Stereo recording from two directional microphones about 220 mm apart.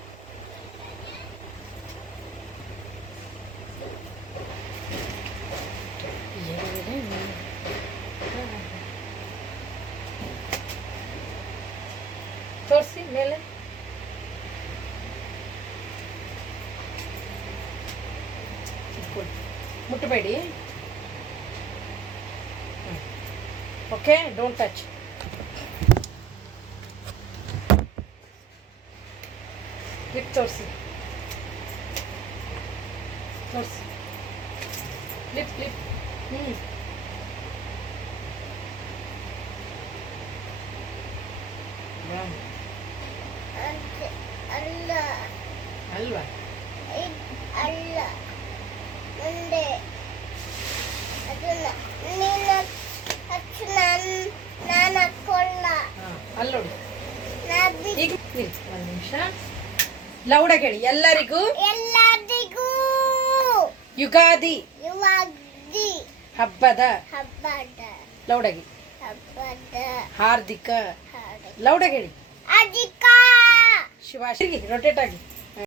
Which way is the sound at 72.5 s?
10° left (ahead or behind).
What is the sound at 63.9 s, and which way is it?
A child's voice, 15° left (ahead or behind).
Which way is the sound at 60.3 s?
10° left (ahead or behind).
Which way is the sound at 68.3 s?
15° left (ahead or behind).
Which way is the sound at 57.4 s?
10° left (ahead or behind).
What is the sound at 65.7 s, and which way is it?
A child's voice, 10° left (ahead or behind).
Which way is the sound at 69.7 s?
15° left (ahead or behind).